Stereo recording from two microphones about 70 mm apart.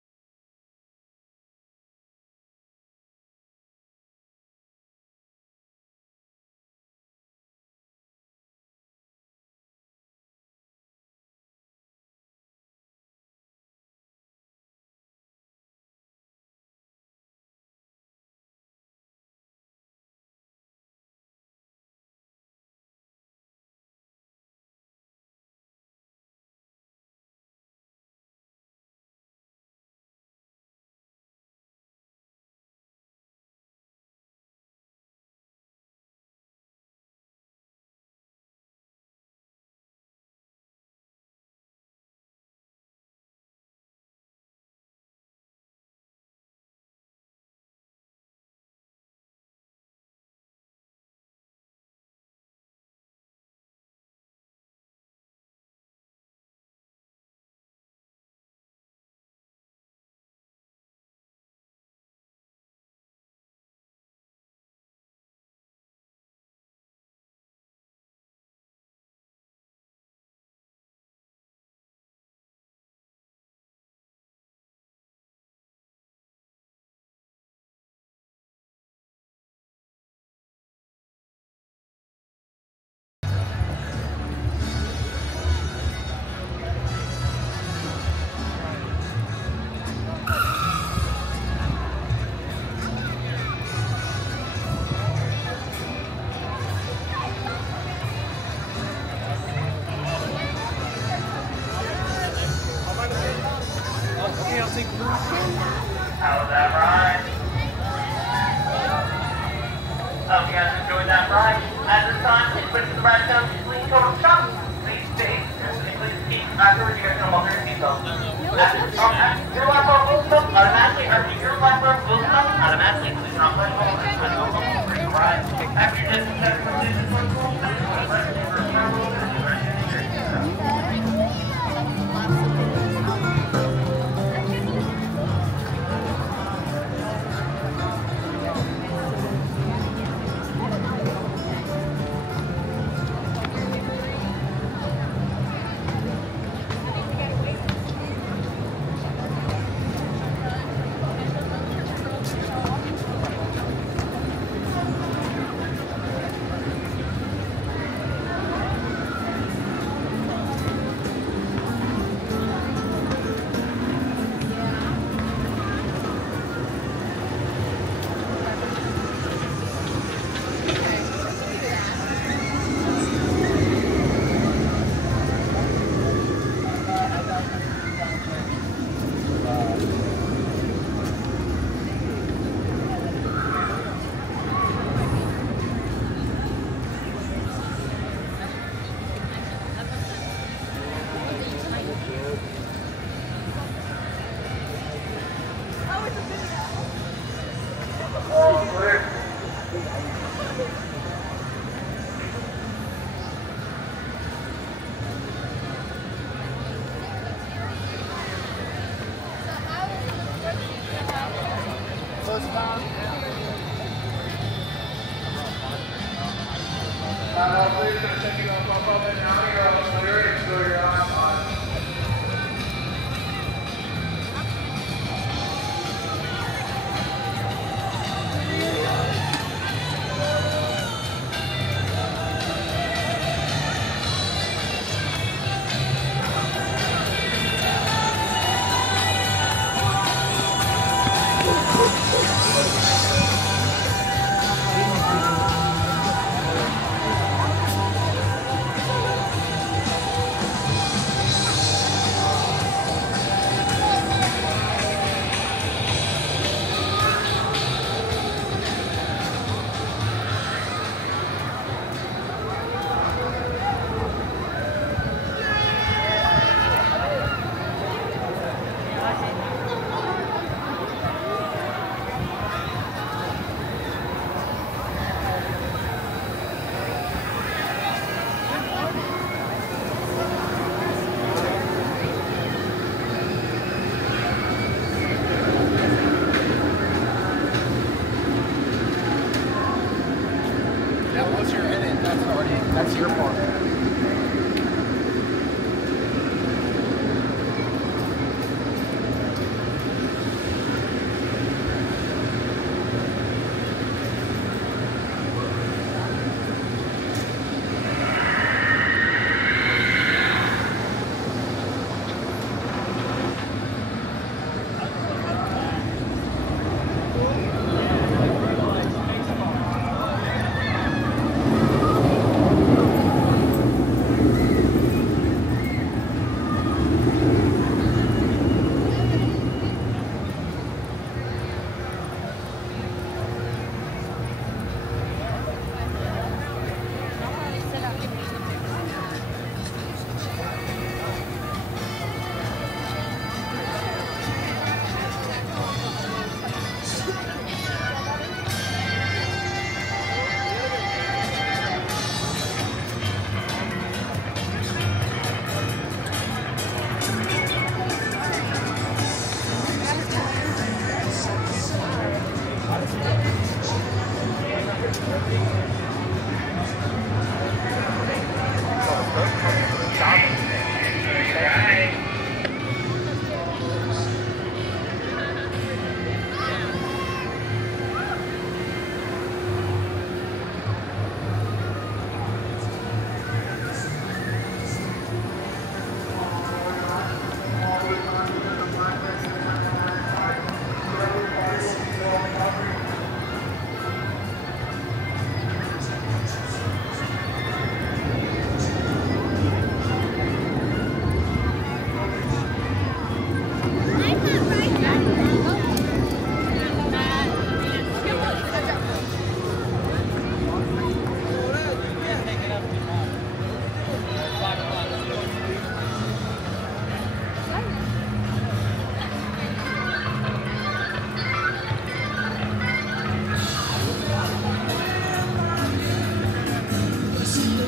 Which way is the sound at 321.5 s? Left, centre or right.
Centre.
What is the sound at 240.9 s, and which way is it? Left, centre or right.
Music, left.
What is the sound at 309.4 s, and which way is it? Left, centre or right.
Vehicle, right.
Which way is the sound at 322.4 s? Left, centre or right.
Left.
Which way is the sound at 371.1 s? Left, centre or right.
Right.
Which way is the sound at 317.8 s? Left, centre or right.
Left.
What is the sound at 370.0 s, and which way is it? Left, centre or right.
Music, right.